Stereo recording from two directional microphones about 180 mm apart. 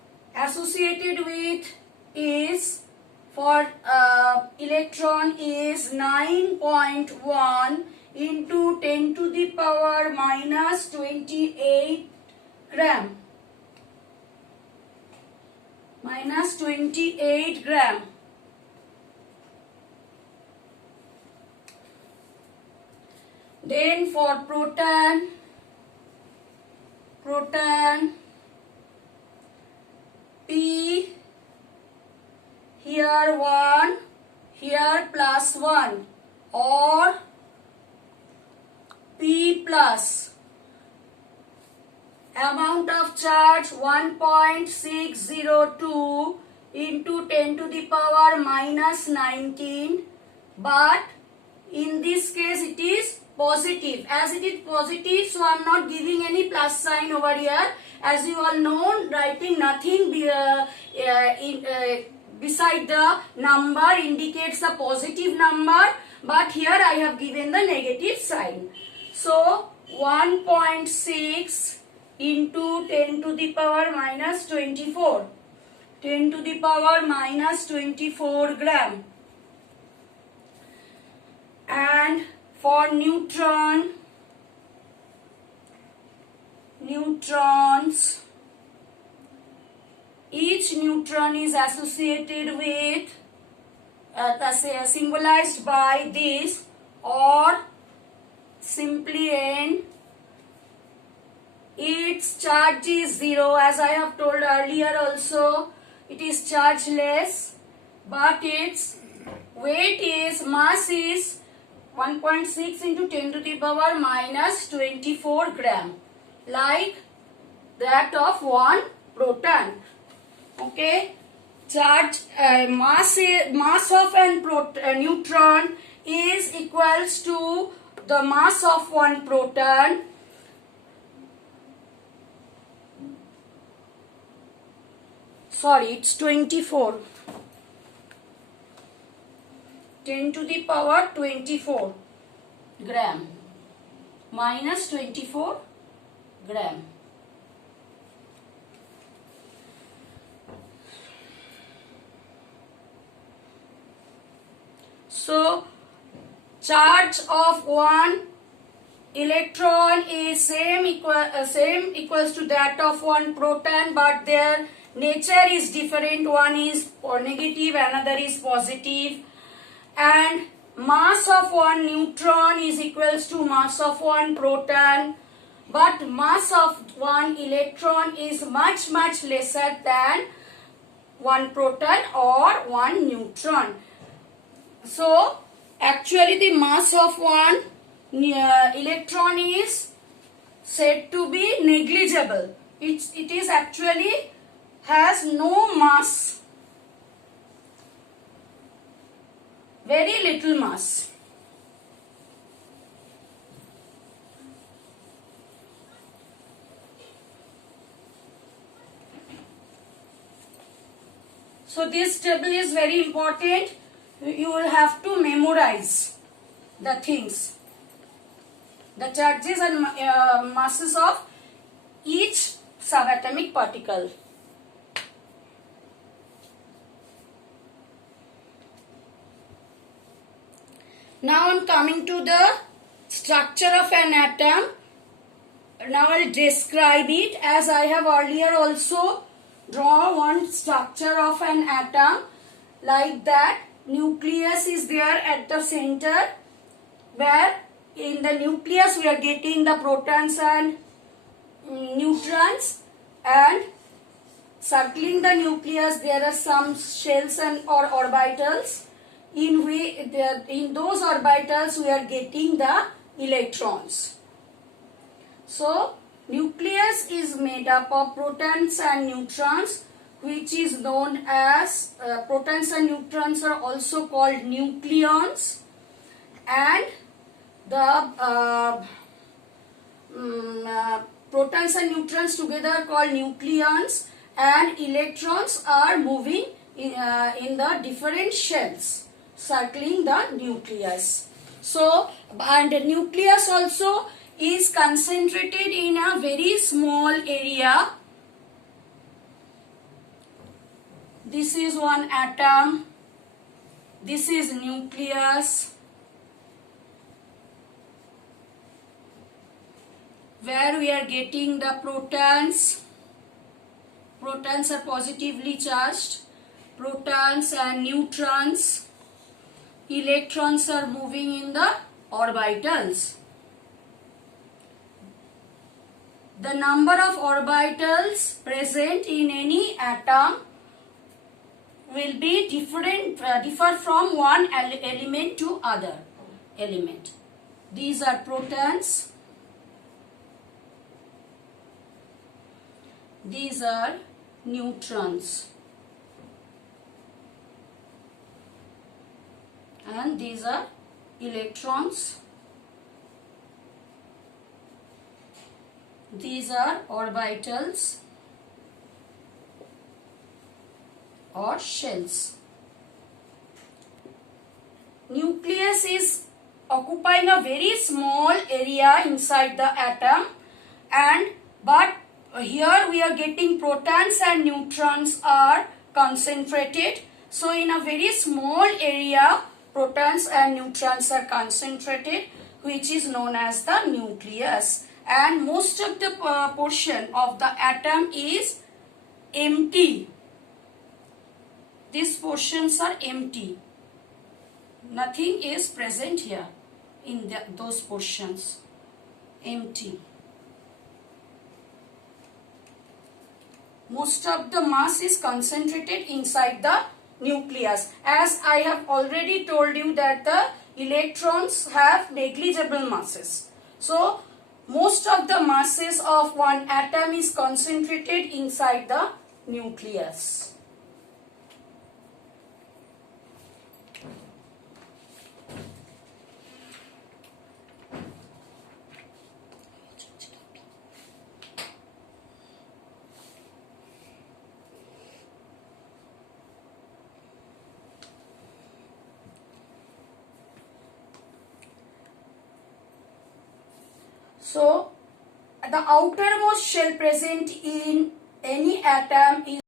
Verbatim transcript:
associated with is for uh, electron is nine point one into ten to the power minus twenty-eight gram. Minus twenty-eight gram. Then for proton, proton P, here one, here plus one, or P plus. Amount of charge one point six zero two into ten to the power minus nineteen, but in this case it is positive. As it is positive, so I am not giving any plus sign over here. As you all know, writing nothing be, uh, uh, in, uh, beside the number indicates a positive number, but here I have given the negative sign. So one point six into ten to the power minus twenty-four. ten to the power minus twenty-four gram. And for neutron, neutrons, each neutron is associated with, uh, symbolized by this, or simply N. Its charge is zero, as I have told earlier also. It is chargeless, but its weight is, mass is one point six into ten to the power minus twenty-four gram, like that of one proton. Okay, charge uh, mass mass of an prot uh, neutron is equals to the mass of one proton. Sorry, it's twenty-four. ten to the power twenty-four gram minus twenty-four gram. So charge of one electron is same equal uh, same equals to that of one proton, but their nature is different. One is negative, another is positive. And mass of one neutron is equals to mass of one proton, but mass of one electron is much much lesser than one proton or one neutron. So actually the mass of one uh, electron is said to be negligible. It's, it is actually has no mass, very little mass. So this table is very important. You will have to memorize the things, the charges and uh, masses of each subatomic particle. Now I am coming to the structure of an atom. Now I will describe it, as I have earlier also drawn one structure of an atom like that. Nucleus is there at the center, where in the nucleus we are getting the protons and neutrons, and circling the nucleus there are some shells and or orbitals. In we the, in those orbitals we are getting the electrons. So nucleus is made up of protons and neutrons, which is known as uh, protons and neutrons are also called nucleons, and the uh, um, uh, protons and neutrons together are called nucleons, and electrons are moving in, uh, in the different shells circling the nucleus. So, and the nucleus also is concentrated in a very small area. This is one atom. This is nucleus, where we are getting the protons. Protons are positively charged. Protons and neutrons. Electrons are moving in the orbitals. The number of orbitals present in any atom will be different, uh, differ from one ele element to other element. These are protons. These are neutrons. And these are electrons. These are orbitals or shells. Nucleus is occupying a very small area inside the atom, and but here we are getting protons and neutrons are concentrated. So in a very small area, protons and neutrons are concentrated, which is known as the nucleus. And most of the uh, portion of the atom is empty. These portions are empty. Nothing is present here in the, those portions. Empty. Most of the mass is concentrated inside the nucleus. As I have already told you that the electrons have negligible masses. So most of the masses of one atom is concentrated inside the nucleus. So, the outermost shell present in any atom is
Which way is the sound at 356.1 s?
Centre (ahead or behind).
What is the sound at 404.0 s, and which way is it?
A woman's voice, 15° right (ahead or behind).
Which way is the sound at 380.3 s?
15° right (ahead or behind).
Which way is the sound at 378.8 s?
10° right (ahead or behind).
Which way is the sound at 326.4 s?
5° right (ahead or behind).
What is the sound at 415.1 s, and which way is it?
A woman's voice, 10° right (ahead or behind).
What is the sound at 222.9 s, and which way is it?
A woman's voice, 15° right (ahead or behind).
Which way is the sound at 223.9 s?
30° right (ahead or behind).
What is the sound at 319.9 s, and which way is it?
A woman's voice, 5° right (ahead or behind).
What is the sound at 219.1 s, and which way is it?
Speech, centre (ahead or behind).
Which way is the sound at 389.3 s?
10° right (ahead or behind).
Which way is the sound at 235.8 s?
65° right (ahead or behind).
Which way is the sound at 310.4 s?
5° right (ahead or behind).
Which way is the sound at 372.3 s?
10° right (ahead or behind).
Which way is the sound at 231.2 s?
60° right (ahead or behind).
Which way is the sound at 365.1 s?
10° right (ahead or behind).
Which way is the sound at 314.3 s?
5° right (ahead or behind).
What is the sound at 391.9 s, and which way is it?
A woman's voice, 10° right (ahead or behind).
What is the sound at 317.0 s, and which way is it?
A woman's voice, 5° right (ahead or behind).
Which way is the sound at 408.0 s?
20° right (ahead or behind).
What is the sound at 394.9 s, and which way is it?
A woman's voice, 10° right (ahead or behind).